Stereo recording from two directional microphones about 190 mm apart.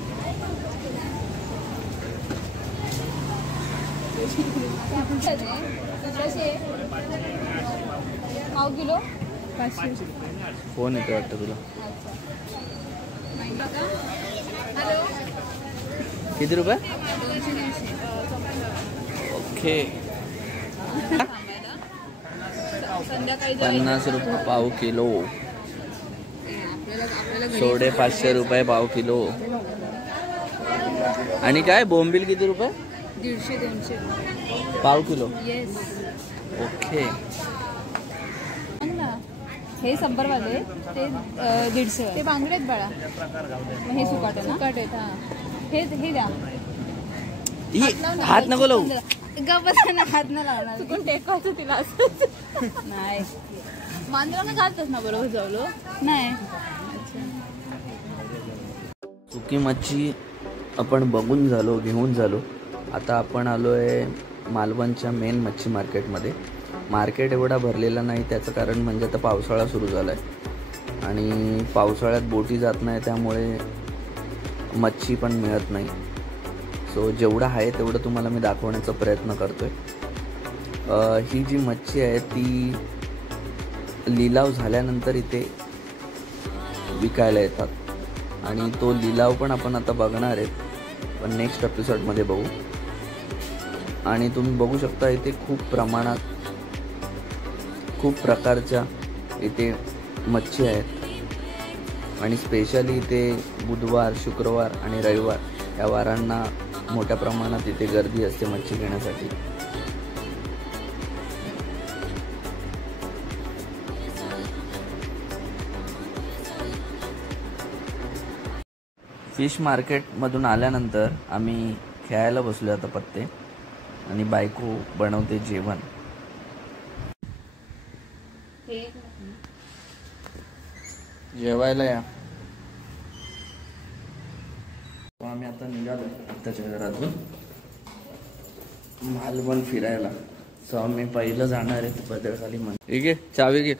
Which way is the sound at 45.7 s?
35° left (ahead or behind).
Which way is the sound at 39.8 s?
35° left (ahead or behind).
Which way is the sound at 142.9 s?
5° left (ahead or behind).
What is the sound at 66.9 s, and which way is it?
Speech, 5° right (ahead or behind).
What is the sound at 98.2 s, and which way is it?
Speech, centre (ahead or behind).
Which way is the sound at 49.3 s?
45° left (ahead or behind).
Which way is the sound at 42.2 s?
20° right (ahead or behind).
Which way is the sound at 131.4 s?
Centre (ahead or behind).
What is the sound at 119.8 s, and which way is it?
Speech, 10° right (ahead or behind).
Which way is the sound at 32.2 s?
25° left (ahead or behind).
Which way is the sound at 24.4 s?
Centre (ahead or behind).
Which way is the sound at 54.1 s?
25° right (ahead or behind).